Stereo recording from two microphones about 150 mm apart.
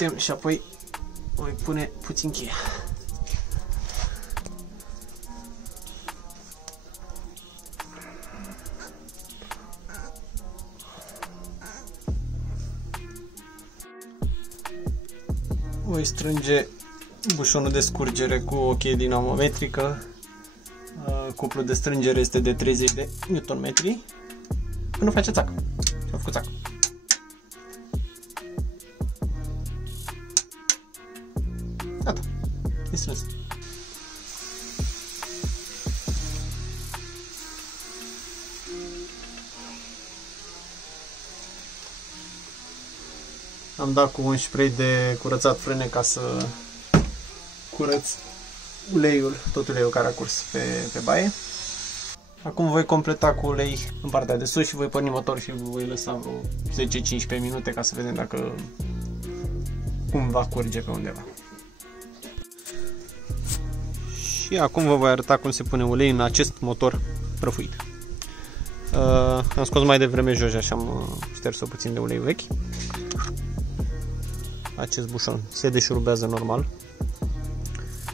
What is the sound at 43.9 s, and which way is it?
Speech, 20° left (ahead or behind).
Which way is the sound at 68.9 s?
Centre (ahead or behind).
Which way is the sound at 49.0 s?
25° left (ahead or behind).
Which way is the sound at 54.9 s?
5° left (ahead or behind).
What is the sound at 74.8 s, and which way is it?
Speech, 25° right (ahead or behind).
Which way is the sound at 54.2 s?
20° left (ahead or behind).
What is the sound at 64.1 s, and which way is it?
Speech, 5° right (ahead or behind).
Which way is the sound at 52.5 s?
25° left (ahead or behind).